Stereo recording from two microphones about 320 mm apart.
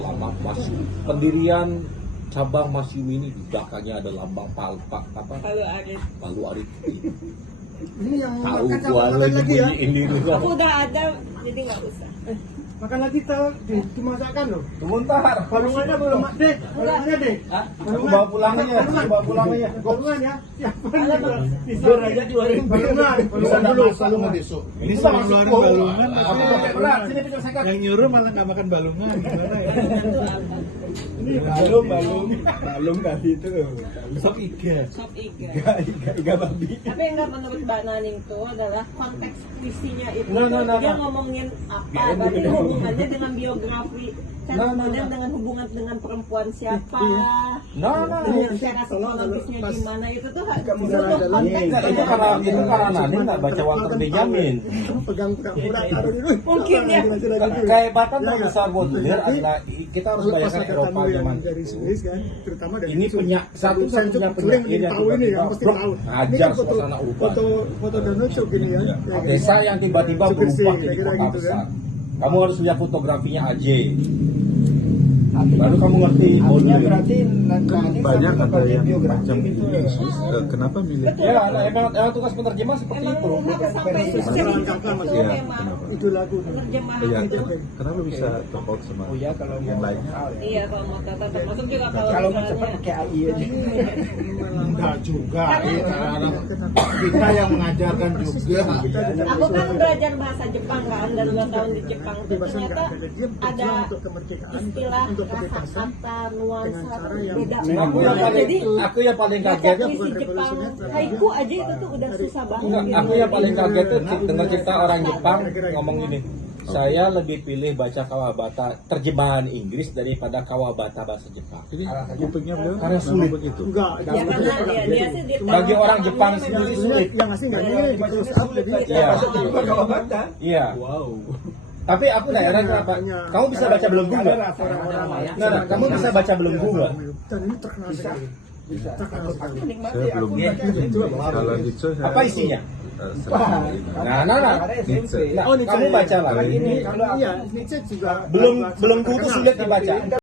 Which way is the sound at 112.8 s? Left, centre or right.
Centre.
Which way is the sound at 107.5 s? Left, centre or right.
Centre.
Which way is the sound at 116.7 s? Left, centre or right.
Centre.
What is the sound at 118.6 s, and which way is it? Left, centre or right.
A man's voice, centre.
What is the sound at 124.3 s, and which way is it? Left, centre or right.
A man's voice, centre.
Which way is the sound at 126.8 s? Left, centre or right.
Centre.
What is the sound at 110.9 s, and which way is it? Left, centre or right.
A woman's voice, centre.